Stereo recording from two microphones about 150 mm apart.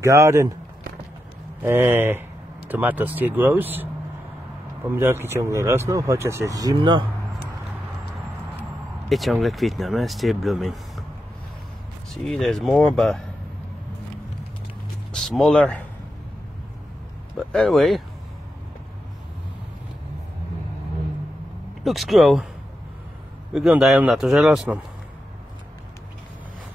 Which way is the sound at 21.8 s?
Centre (ahead or behind).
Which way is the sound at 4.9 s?
15° right (ahead or behind).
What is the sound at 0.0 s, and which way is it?
Speech, 20° right (ahead or behind).